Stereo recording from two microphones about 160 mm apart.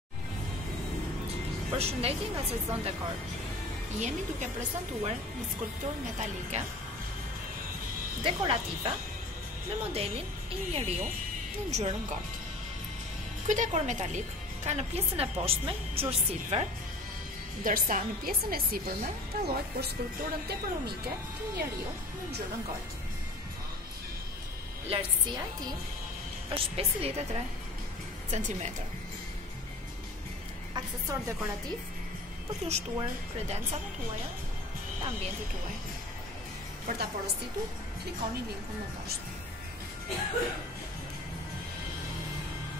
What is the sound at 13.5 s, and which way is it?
A woman's voice, 50° right (ahead or behind).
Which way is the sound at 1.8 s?
40° right (ahead or behind).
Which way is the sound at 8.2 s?
35° right (ahead or behind).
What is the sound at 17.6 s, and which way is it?
A woman's voice, 60° right (ahead or behind).